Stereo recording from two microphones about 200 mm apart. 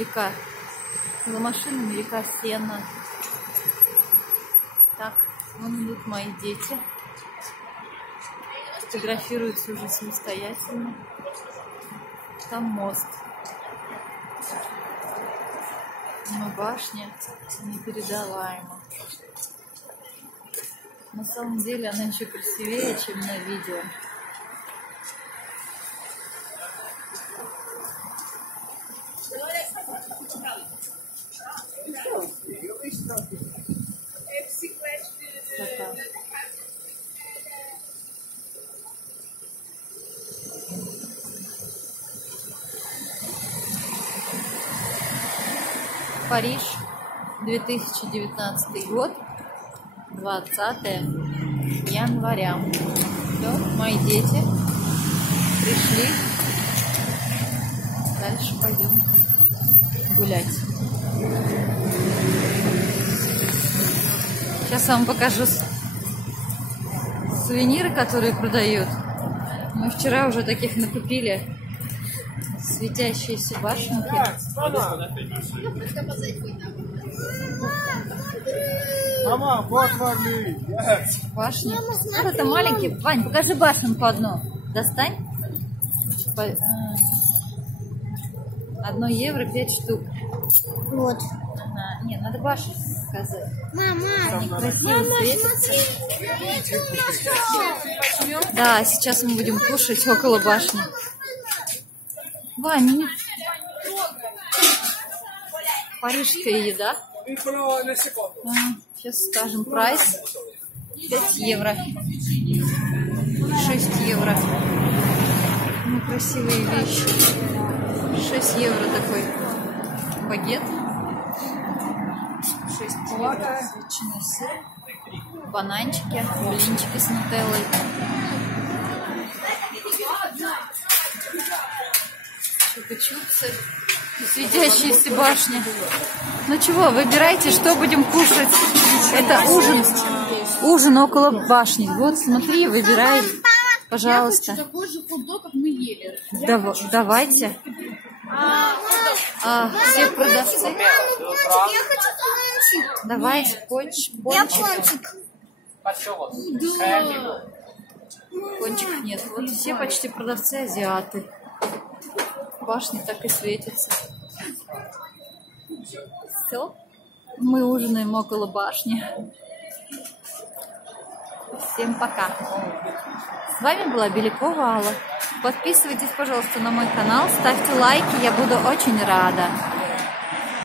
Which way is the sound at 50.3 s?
Centre (ahead or behind).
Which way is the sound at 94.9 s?
30° left (ahead or behind).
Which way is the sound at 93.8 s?
50° left (ahead or behind).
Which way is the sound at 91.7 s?
10° left (ahead or behind).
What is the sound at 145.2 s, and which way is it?
A woman's voice, 45° left (ahead or behind).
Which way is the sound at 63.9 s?
40° left (ahead or behind).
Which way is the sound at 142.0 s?
25° right (ahead or behind).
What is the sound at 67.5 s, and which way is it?
Speech, centre (ahead or behind).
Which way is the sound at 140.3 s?
15° right (ahead or behind).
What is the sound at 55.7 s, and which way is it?
Speech, 50° right (ahead or behind).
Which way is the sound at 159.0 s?
Centre (ahead or behind).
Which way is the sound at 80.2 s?
25° right (ahead or behind).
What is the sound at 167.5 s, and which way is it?
Speech, 5° left (ahead or behind).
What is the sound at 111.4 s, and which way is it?
Speech, centre (ahead or behind).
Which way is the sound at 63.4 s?
25° left (ahead or behind).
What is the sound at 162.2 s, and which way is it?
Speech, centre (ahead or behind).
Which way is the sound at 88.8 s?
5° left (ahead or behind).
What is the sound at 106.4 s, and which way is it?
Speech, 5° left (ahead or behind).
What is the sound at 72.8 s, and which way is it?
A woman's voice, 5° left (ahead or behind).